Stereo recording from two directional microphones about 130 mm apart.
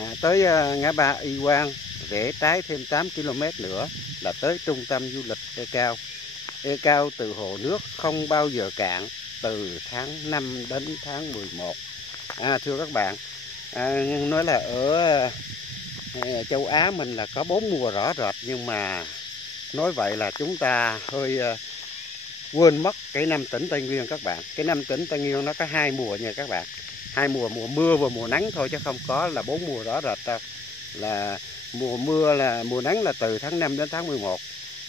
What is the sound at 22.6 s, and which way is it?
Speech, 25° left (ahead or behind).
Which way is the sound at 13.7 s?
10° left (ahead or behind).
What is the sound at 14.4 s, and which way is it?
Speech, 30° left (ahead or behind).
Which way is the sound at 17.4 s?
35° left (ahead or behind).